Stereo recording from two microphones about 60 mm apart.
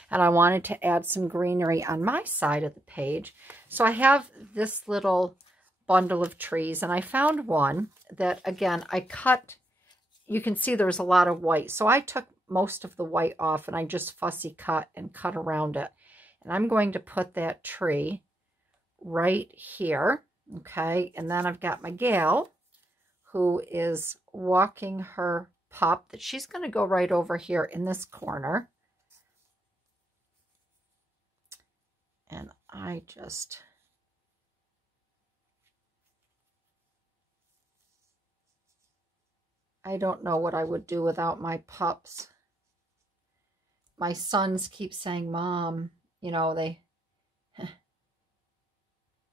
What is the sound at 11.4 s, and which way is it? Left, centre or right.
Speech, right.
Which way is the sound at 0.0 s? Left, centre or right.
Right.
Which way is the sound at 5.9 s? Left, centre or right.
Right.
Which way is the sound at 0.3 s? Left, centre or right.
Right.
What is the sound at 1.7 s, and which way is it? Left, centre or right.
Speech, right.